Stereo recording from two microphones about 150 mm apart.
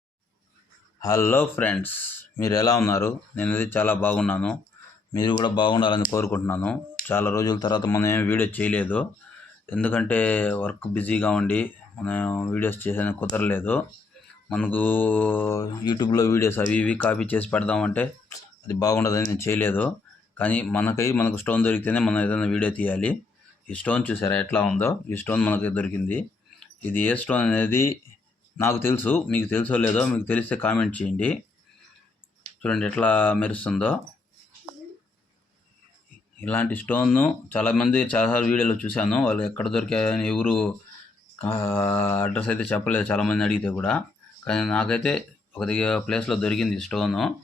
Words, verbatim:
Hello friends, మీరు ఎలా ఉన్నారు? నేనైతే చాలా బాగున్నాను. మీరు కూడా బాగుండాలని కోరుకుంటున్నాను. చాలా రోజుల తర్వాత మనం ఏం వీడియో చేయలేదు, ఎందుకంటే వర్క్ బిజీగా ఉండి మనం వీడియోస్ చేసేది కుదరలేదు. మనకు యూట్యూబ్లో వీడియోస్ అవి ఇవి కాపీ చేసి పెడదామంటే అది బాగుండదని నేను చేయలేదు. కానీ మనకై మనకు స్టోన్ దొరికితేనే మనం ఏదైనా వీడియో తీయాలి. ఈ స్టోన్ చూసారా ఎట్లా ఉందో? ఈ స్టోన్ మనకి దొరికింది. ఇది ఏ స్టోన్ అనేది నాకు తెలుసు, మీకు తెలుసో లేదో, మీకు తెలిస్తే కామెంట్ చేయండి. చూడండి ఎట్లా మెరుస్తుందో. ఇలాంటి స్టోన్ను చాలామంది చాలాసార్లు వీడియోలో చూశాను. వాళ్ళు ఎక్కడ దొరికాయని ఎవరు అడ్రస్ అయితే చెప్పలేదు చాలామంది అడిగితే కూడా. కానీ నాకైతే ఒక దగ్గర ప్లేస్లో దొరికింది స్టోను.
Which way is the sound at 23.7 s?
10° left (ahead or behind).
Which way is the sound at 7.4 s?
30° left (ahead or behind).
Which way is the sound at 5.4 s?
35° left (ahead or behind).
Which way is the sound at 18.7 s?
20° left (ahead or behind).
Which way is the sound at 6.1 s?
15° left (ahead or behind).